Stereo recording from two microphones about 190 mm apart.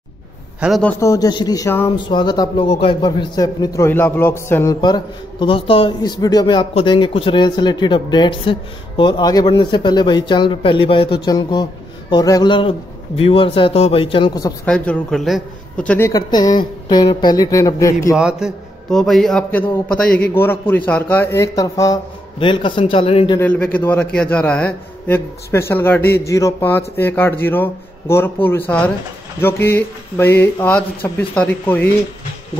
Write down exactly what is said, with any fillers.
Hello दोस्तों, जय श्री श्याम। स्वागत आप लोगों का एक बार फिर से अपनी रोहिला ब्लॉग्स चैनल पर। तो दोस्तों, इस वीडियो में आपको देंगे कुछ रेल से रिलेटेड अपडेट्स। और आगे बढ़ने से पहले भाई चैनल पर पहली बार है तो चैनल को, और रेगुलर व्यूअर्स है तो भाई चैनल को सब्सक्राइब जरूर कर लें। तो चलिए करते हैं ट्रेन पहली ट्रेन अपडेट की बात। तो भाई आपके तो पता ही है कि गोरखपुर हिसार का एक तरफा रेल का संचालन इंडियन रेलवे के द्वारा किया जा रहा है। एक स्पेशल गाड़ी जीरो पाँच एक आठ जीरो गोरखपुर हिसार, जो कि भाई आज छब्बीस तारीख को ही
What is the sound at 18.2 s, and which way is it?
A man's voice, 5° right (ahead or behind).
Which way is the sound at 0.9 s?
15° left (ahead or behind).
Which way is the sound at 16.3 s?
20° left (ahead or behind).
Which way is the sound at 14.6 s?
5° left (ahead or behind).